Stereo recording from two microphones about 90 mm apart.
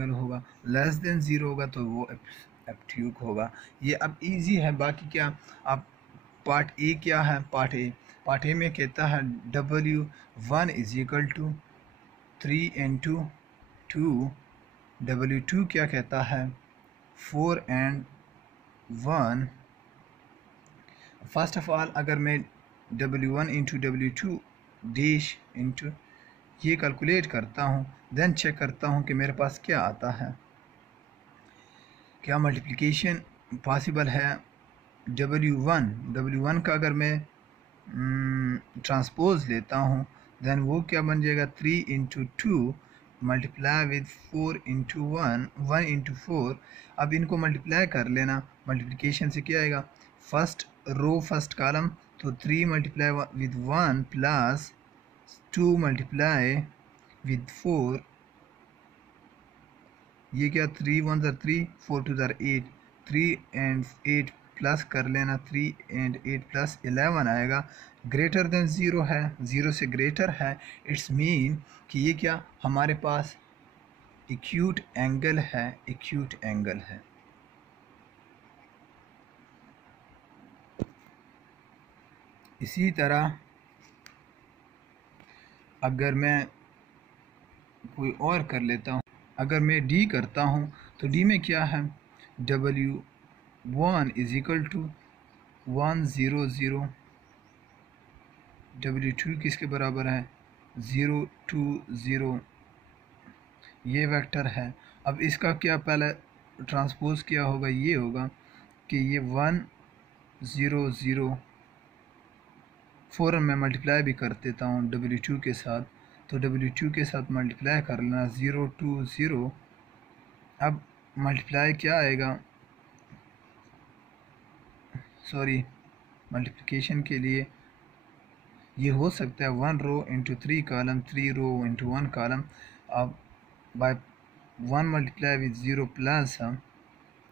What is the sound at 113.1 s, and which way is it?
Speech, 20° right (ahead or behind).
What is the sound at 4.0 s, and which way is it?
Speech, 60° right (ahead or behind).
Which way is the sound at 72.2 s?
50° right (ahead or behind).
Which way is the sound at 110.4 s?
20° right (ahead or behind).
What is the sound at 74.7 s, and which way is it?
Speech, 20° right (ahead or behind).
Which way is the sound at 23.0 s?
20° right (ahead or behind).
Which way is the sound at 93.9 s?
20° right (ahead or behind).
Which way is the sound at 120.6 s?
25° right (ahead or behind).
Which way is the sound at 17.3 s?
10° right (ahead or behind).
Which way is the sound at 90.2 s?
15° right (ahead or behind).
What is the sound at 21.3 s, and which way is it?
Speech, 50° right (ahead or behind).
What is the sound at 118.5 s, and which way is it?
Speech, 30° right (ahead or behind).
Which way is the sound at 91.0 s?
40° right (ahead or behind).